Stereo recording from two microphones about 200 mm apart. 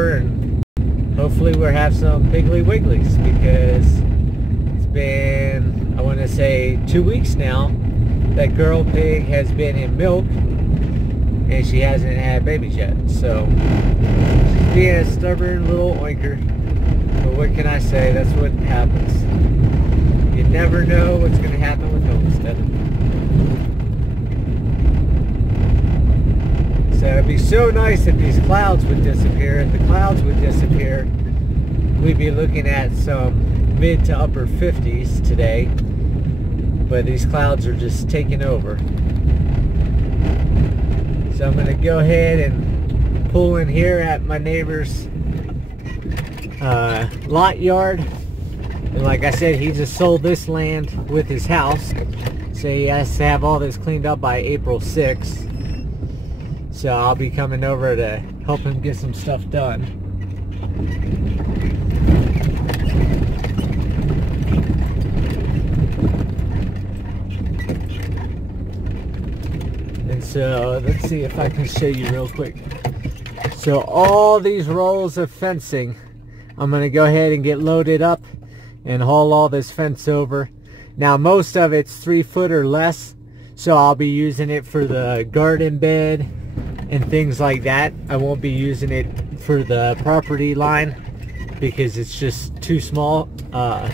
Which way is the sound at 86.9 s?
5° right (ahead or behind).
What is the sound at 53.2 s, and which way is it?
Speech, 5° right (ahead or behind).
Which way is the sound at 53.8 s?
20° right (ahead or behind).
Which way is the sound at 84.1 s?
10° right (ahead or behind).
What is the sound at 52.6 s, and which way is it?
Speech, 25° right (ahead or behind).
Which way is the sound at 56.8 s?
20° right (ahead or behind).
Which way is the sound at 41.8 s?
5° right (ahead or behind).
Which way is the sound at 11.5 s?
Centre (ahead or behind).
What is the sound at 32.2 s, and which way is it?
Speech, centre (ahead or behind).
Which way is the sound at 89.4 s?
25° right (ahead or behind).